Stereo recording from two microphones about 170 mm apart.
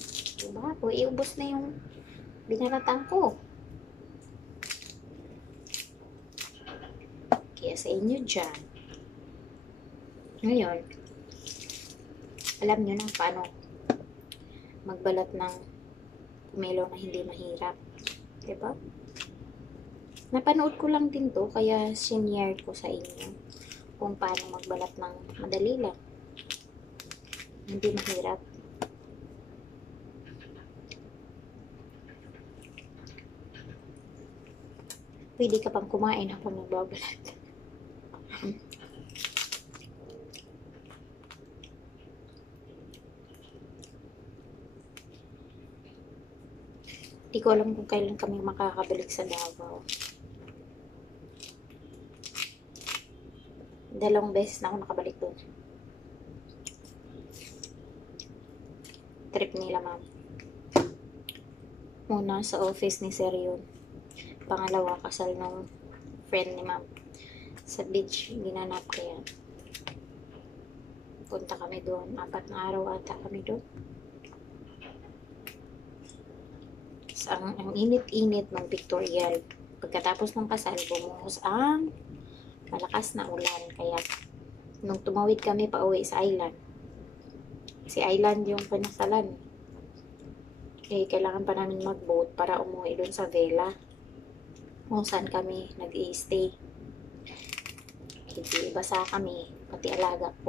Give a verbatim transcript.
Diba? O, iubos na yung binaratan ko. Kaya sa inyo dyan. Ngayon, alam nyo na paano magbalat ng pomelo na hindi mahirap. Diba? Napanood ko lang din to, kaya sinare ko sa inyo kung paano magbalat ng madali lang. Hindi mahirap. Pwede ka pang kumain habang nagbabalat. Hindi ko alam kung kailan kami makakabalik sa Davao. Dalawang beses na ako nakabalik doon. Trip nila, ma'am. Una sa office ni Sir yun. Pangalawa, kasal ng friend ni ma'am. Sa beach, ginanap ko yan. Punta kami doon. Apat na araw ata kami doon. So, ang, ang init-init ng pictorial. Pagkatapos ng kasal, bumuhos ang malakas na ulan. Kaya, nung tumawid kami pa uwi sa island, si island yung panasalan. Eh, kailangan pa namin mag-boat para umuwi doon sa villa. Kung saan kami nag-i-stay. Hindi, basa kami, pati alaga ko.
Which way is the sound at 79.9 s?
15° right (ahead or behind).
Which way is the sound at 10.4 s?
20° right (ahead or behind).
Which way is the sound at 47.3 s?
15° right (ahead or behind).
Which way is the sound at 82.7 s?
20° right (ahead or behind).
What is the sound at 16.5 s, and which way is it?
A woman's voice, 20° right (ahead or behind).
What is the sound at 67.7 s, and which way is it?
A woman's voice, 20° right (ahead or behind).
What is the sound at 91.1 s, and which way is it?
A woman's voice, 15° right (ahead or behind).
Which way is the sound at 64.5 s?
20° right (ahead or behind).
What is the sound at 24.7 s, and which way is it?
Speech, 20° right (ahead or behind).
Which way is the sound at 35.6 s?
20° right (ahead or behind).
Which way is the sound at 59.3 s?
20° right (ahead or behind).